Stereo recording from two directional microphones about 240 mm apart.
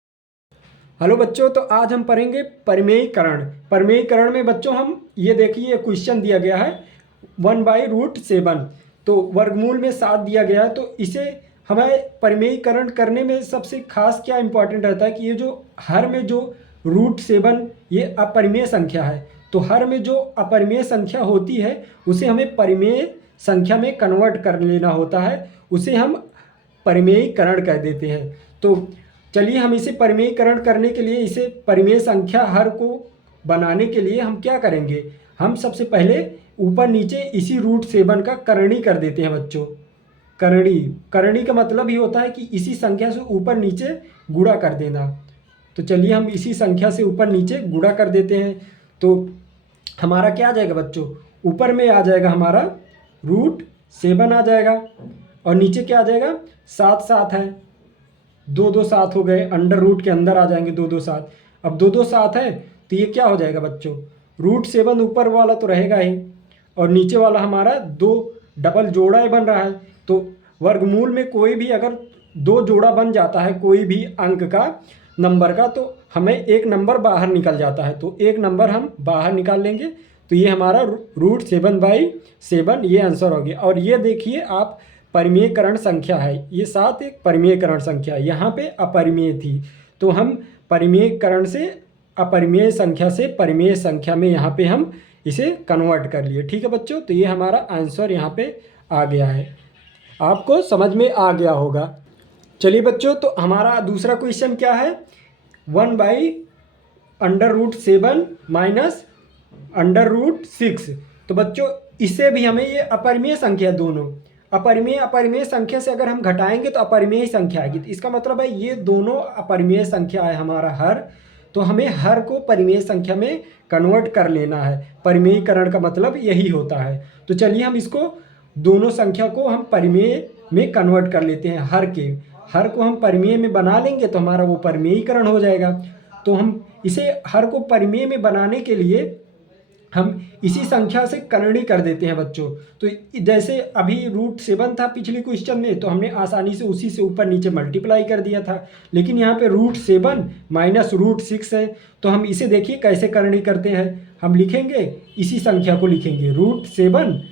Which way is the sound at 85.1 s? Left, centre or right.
Right.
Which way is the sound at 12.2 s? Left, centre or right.
Right.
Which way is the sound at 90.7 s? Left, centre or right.
Right.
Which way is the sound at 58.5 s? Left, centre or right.
Right.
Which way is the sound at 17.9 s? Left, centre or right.
Right.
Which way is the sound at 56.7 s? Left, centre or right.
Right.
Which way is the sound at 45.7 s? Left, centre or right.
Right.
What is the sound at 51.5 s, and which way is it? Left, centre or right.
Speech, right.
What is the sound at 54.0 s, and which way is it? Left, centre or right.
Speech, right.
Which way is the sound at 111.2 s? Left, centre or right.
Right.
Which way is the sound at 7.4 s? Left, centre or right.
Right.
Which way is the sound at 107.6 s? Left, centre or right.
Right.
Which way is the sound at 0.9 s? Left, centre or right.
Right.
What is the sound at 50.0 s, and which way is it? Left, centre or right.
Speech, right.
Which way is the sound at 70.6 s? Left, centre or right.
Right.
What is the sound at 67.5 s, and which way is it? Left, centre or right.
Speech, right.